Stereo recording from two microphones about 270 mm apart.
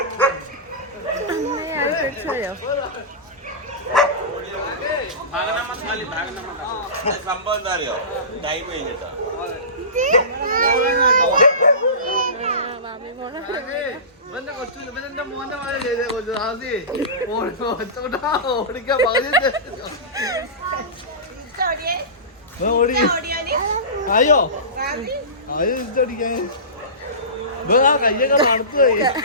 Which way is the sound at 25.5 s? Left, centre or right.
Left.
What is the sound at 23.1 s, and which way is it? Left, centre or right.
A woman's voice, right.